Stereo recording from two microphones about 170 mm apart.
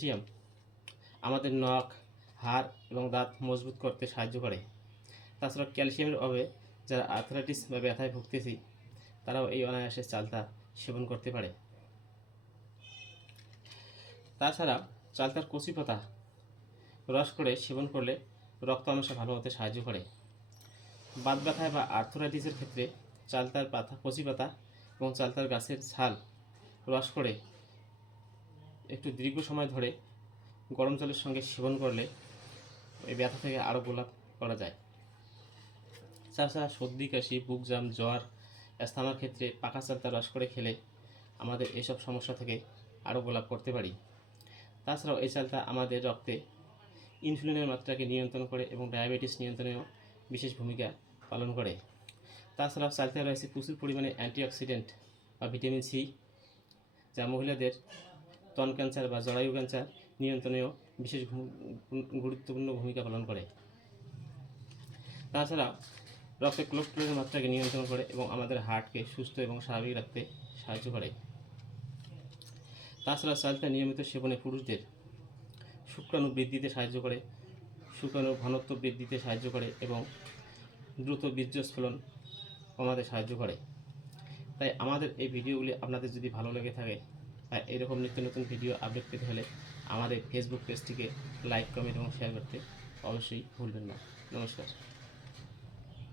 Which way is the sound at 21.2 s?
15° right (ahead or behind).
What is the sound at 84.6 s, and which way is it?
Speech, 15° right (ahead or behind).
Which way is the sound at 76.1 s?
15° right (ahead or behind).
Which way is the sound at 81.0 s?
15° right (ahead or behind).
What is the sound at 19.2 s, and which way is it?
Speech, 15° right (ahead or behind).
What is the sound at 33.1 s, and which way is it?
Speech, 15° right (ahead or behind).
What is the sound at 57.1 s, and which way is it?
Speech, 15° right (ahead or behind).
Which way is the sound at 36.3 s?
15° right (ahead or behind).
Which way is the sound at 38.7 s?
15° right (ahead or behind).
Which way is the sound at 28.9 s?
15° right (ahead or behind).